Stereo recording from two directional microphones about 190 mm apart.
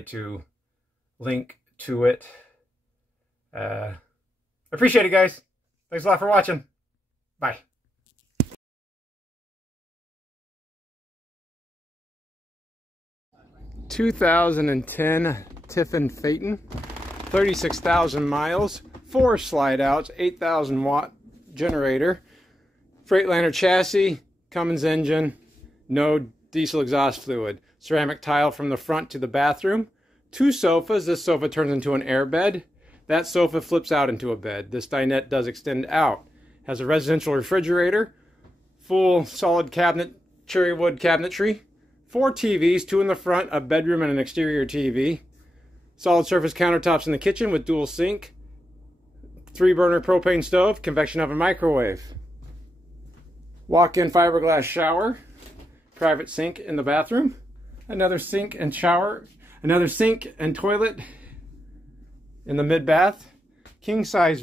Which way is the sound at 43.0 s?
Centre (ahead or behind).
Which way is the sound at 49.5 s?
5° right (ahead or behind).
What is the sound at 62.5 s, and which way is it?
Speech, 5° right (ahead or behind).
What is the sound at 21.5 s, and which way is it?
Speech, centre (ahead or behind).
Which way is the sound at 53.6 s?
15° right (ahead or behind).